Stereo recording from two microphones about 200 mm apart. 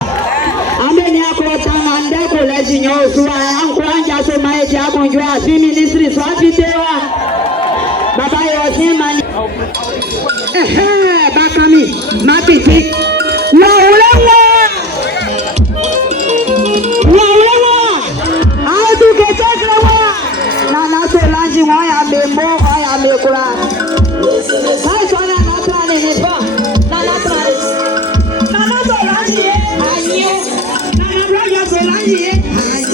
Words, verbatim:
Ame nyako tanga ndako la jinyo suwa ankwanja so maji yako njua si ministry swapi tewa. Baba yosema ni eh bakami mapiti. Na ulewa. Na ulewa. Adu ketekwa. Na na so lanji moya bembo moya mekura. Sai sona na trane ni ba. Na na trane. Na na so lanji.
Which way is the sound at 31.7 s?
35° left (ahead or behind).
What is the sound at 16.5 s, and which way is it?
Music, 35° right (ahead or behind).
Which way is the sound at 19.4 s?
15° right (ahead or behind).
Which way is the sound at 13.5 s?
50° right (ahead or behind).